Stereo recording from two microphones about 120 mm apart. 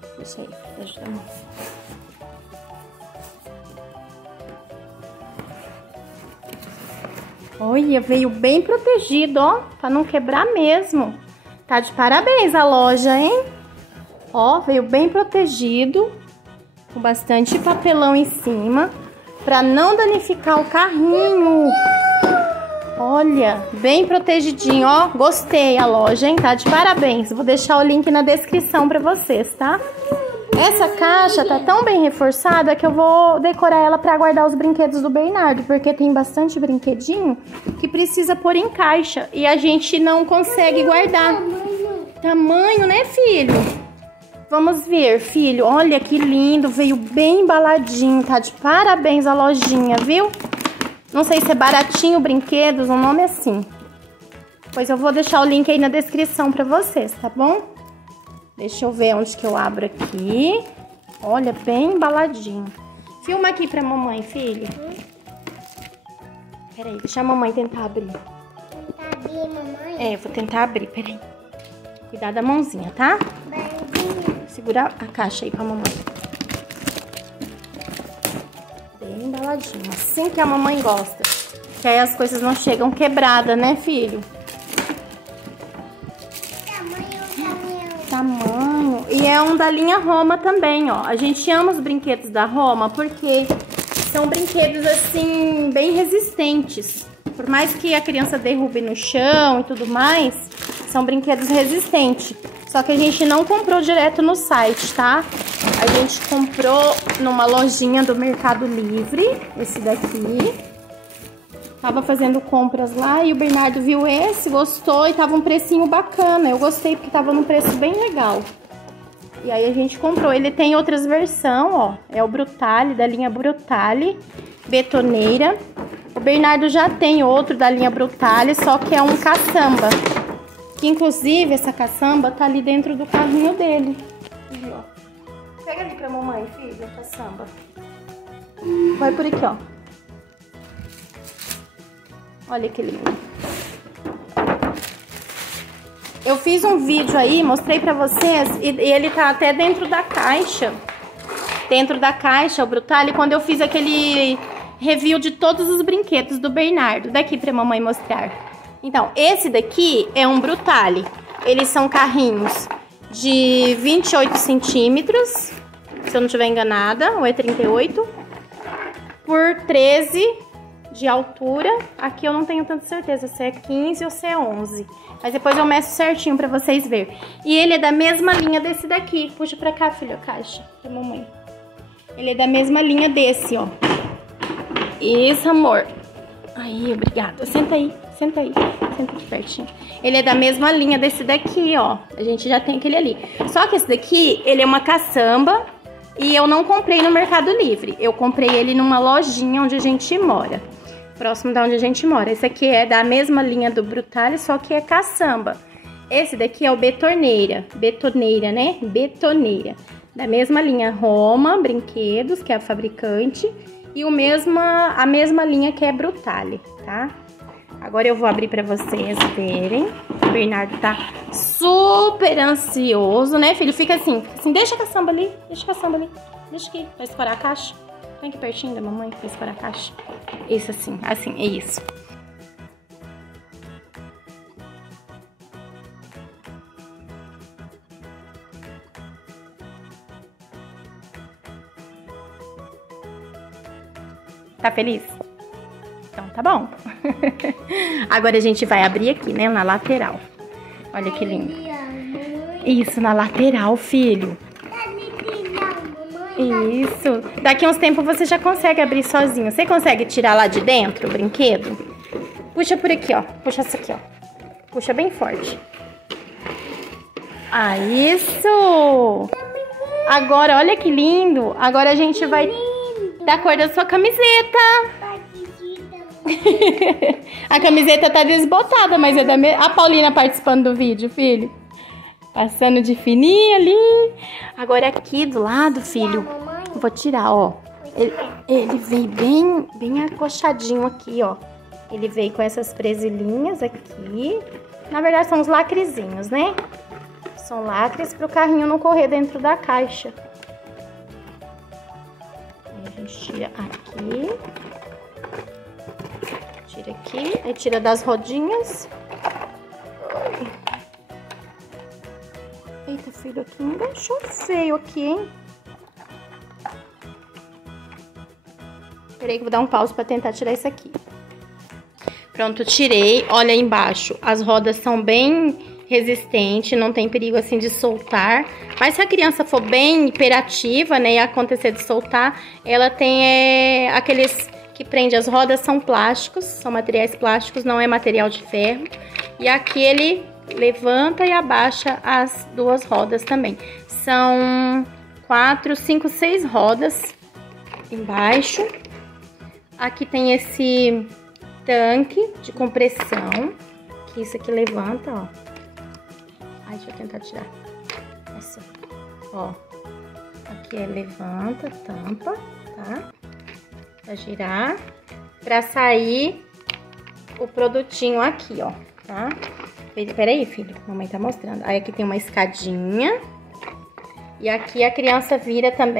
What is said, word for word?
شايفة جدا. Olha, veio bem protegido, ó, pra não quebrar mesmo. Tá de parabéns a loja, hein? Ó, veio bem protegido, com bastante papelão em cima, pra não danificar o carrinho. Olha, bem protegidinho, ó. Gostei a loja, hein? Tá de parabéns. Vou deixar o link na descrição pra vocês, tá? Essa caixa tá tão bem reforçada que eu vou decorar ela pra guardar os brinquedos do Bernardo, porque tem bastante brinquedinho que precisa pôr em caixa e a gente não consegue guardar. Tamanho, né, filho? Vamos ver, filho. Olha que lindo, veio bem embaladinho, tá de parabéns a lojinha, viu? Não sei se é Baratinho Brinquedos, o nome é assim. Pois eu vou deixar o link aí na descrição pra vocês, tá bom? Deixa eu ver onde que eu abro aqui. Olha, bem embaladinho. Filma aqui pra mamãe, filho. Peraí, deixa a mamãe tentar abrir. Tentar abrir, mamãe? É, vou tentar abrir, peraí. Cuidado da mãozinha, tá? Segura a caixa aí pra mamãe. Bem embaladinho, assim que a mamãe gosta. Que aí as coisas não chegam quebradas, né, filho? Tamanho. E é um da linha Roma também, ó. A gente ama os brinquedos da Roma porque são brinquedos, assim, bem resistentes. Por mais que a criança derrube no chão e tudo mais, são brinquedos resistentes. Só que a gente não comprou direto no site, tá? A gente comprou numa lojinha do Mercado Livre, esse daqui. Tava fazendo compras lá e o Bernardo viu esse, gostou e tava um precinho bacana. Eu gostei porque tava num preço bem legal. E aí a gente comprou. Ele tem outras versões, ó. É o Brutale, da linha Brutale, betoneira. O Bernardo já tem outro da linha Brutale, só que é um caçamba. Que inclusive essa caçamba tá ali dentro do carrinho dele. Aí, ó. Pega ali pra mamãe, filho, a caçamba. Vai por aqui, ó. Olha que lindo. Eu fiz um vídeo aí, mostrei pra vocês, e, e ele tá até dentro da caixa. Dentro da caixa, o Brutale, quando eu fiz aquele review de todos os brinquedos do Bernardo. Daqui pra mamãe mostrar. Então, esse daqui é um Brutale. Eles são carrinhos de vinte e oito centímetros, se eu não estiver enganada, ou é trinta e oito, por treze de altura. Aqui eu não tenho tanta certeza se é quinze ou se é onze. Mas depois eu meço certinho pra vocês verem. E ele é da mesma linha desse daqui. Puxa pra cá, filho, a caixa da mamãe. Ele é da mesma linha desse, ó. Isso, amor. Aí, obrigada. Senta aí, senta aí. Senta aqui pertinho. Ele é da mesma linha desse daqui, ó. A gente já tem aquele ali. Só que esse daqui, ele é uma caçamba. E eu não comprei no Mercado Livre. Eu comprei ele numa lojinha onde a gente mora. Próximo da onde a gente mora. Esse aqui é da mesma linha do Brutale, só que é caçamba. Esse daqui é o betoneira, betoneira, né? Betoneira. Da mesma linha Roma Brinquedos, que é a fabricante, e o mesma, a mesma linha que é Brutale, tá? Agora eu vou abrir pra vocês verem. O Bernardo tá super ansioso, né, filho? Fica assim, fica assim, deixa a caçamba ali, deixa a caçamba ali. Deixa aqui, vai escorar a caixa. Vem aqui pertinho da mamãe, vai escorar a caixa. Isso assim, assim, é isso. Tá feliz? Então tá bom. Agora a gente vai abrir aqui, né, na lateral. Olha que lindo. Isso, na lateral, filho. Isso. Daqui a uns tempos você já consegue abrir sozinho. Você consegue tirar lá de dentro o brinquedo? Puxa por aqui, ó. Puxa isso aqui, ó. Puxa bem forte. Ah, isso! Agora, olha que lindo. Agora a gente vai... Da cor da sua camiseta. A camiseta tá desbotada, mas é da me... A Paulina participando do vídeo, filho. Passando de fininho ali. Agora aqui do lado, filho. Vou tirar, ó. Ele, ele veio bem, bem acochadinho aqui, ó. Ele veio com essas presilhinhas aqui. Na verdade, são os lacrezinhos, né? São lacres pro carrinho não correr dentro da caixa. A gente tira aqui, tira aqui, aí tira das rodinhas. Eita, filho, aqui me deixou feio aqui, hein? Peraí que eu vou dar um pause pra tentar tirar isso aqui. Pronto, tirei. Olha aí embaixo, as rodas são bem resistentes, não tem perigo assim de soltar. Mas se a criança for bem hiperativa, né, e acontecer de soltar, ela tem é, aqueles que prende as rodas, são plásticos, são materiais plásticos, não é material de ferro. E aqui ele levanta e abaixa as duas rodas também. São quatro, cinco, seis rodas embaixo. Aqui tem esse tanque de compressão, que isso aqui levanta, ó. Ai, deixa eu tentar tirar. Assim, ó. Aqui é levanta, tampa, tá? Pra girar. Pra sair o produtinho aqui, ó, tá? Peraí, filho. Mamãe tá mostrando. Aí aqui tem uma escadinha. E aqui a criança vira também.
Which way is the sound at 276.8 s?
60° left (ahead or behind).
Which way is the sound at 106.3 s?
25° right (ahead or behind).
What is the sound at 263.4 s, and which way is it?
Speech, 30° left (ahead or behind).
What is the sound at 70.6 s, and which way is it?
A woman's voice, 15° right (ahead or behind).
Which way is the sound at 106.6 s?
35° right (ahead or behind).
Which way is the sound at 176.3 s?
15° right (ahead or behind).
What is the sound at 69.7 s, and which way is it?
A child's voice, centre (ahead or behind).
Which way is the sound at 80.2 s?
25° right (ahead or behind).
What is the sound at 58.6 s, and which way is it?
Speech, 45° right (ahead or behind).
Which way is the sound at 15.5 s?
45° right (ahead or behind).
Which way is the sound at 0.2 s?
25° right (ahead or behind).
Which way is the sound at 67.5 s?
70° left (ahead or behind).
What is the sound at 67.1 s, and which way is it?
Speech, 55° left (ahead or behind).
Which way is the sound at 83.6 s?
35° right (ahead or behind).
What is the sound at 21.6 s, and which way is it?
Cat, 35° right (ahead or behind).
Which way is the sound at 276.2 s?
45° left (ahead or behind).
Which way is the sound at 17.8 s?
35° right (ahead or behind).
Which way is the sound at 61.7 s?
10° right (ahead or behind).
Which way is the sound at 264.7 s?
15° left (ahead or behind).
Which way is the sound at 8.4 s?
25° right (ahead or behind).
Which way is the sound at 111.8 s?
45° right (ahead or behind).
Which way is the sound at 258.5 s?
Centre (ahead or behind).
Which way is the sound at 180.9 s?
60° left (ahead or behind).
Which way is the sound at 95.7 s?
15° right (ahead or behind).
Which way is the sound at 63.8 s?
90° left.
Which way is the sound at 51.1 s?
10° right (ahead or behind).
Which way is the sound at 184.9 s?
45° left (ahead or behind).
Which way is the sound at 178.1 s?
15° left (ahead or behind).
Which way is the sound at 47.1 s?
20° right (ahead or behind).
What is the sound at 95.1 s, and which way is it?
Speech, 55° right (ahead or behind).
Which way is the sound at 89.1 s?
25° right (ahead or behind).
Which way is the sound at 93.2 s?
30° right (ahead or behind).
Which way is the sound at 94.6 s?
30° right (ahead or behind).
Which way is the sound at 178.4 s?
30° left (ahead or behind).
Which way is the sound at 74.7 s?
5° right (ahead or behind).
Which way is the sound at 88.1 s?
35° right (ahead or behind).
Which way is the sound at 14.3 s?
35° right (ahead or behind).